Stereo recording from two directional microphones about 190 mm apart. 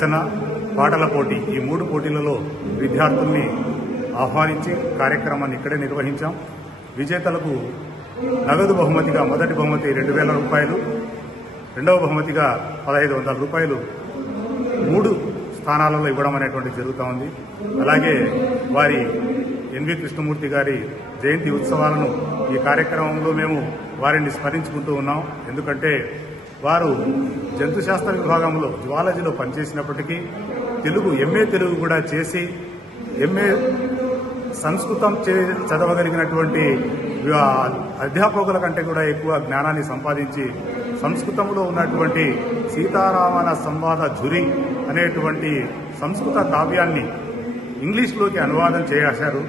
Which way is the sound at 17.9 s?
15° right (ahead or behind).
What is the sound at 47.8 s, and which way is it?
A man's voice, 15° right (ahead or behind).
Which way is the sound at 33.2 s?
15° right (ahead or behind).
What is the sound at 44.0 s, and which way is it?
A man's voice, 15° right (ahead or behind).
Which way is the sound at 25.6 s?
10° right (ahead or behind).